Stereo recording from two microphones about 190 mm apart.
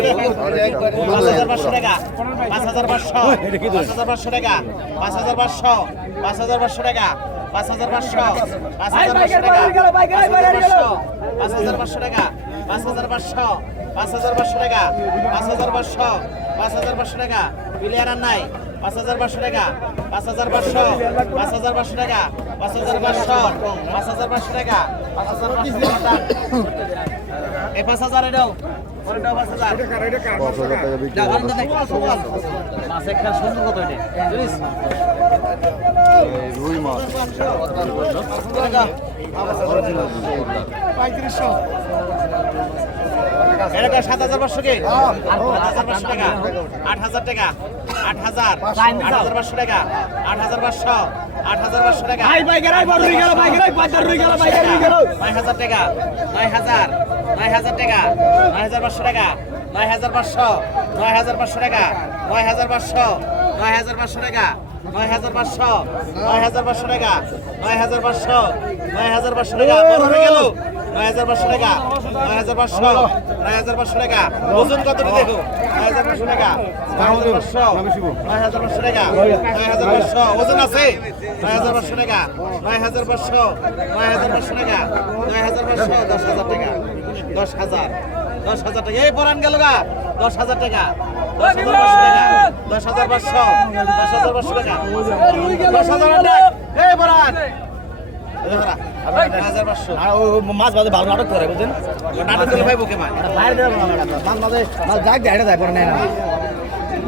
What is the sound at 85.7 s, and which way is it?
A man's voice, 55° left (ahead or behind).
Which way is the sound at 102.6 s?
50° left (ahead or behind).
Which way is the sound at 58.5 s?
40° left (ahead or behind).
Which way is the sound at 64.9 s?
55° left (ahead or behind).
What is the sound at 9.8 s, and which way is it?
A man's voice, 45° right (ahead or behind).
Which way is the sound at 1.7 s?
40° left (ahead or behind).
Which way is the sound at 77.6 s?
45° left (ahead or behind).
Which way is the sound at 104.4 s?
40° right (ahead or behind).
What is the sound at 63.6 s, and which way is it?
Speech, 60° left (ahead or behind).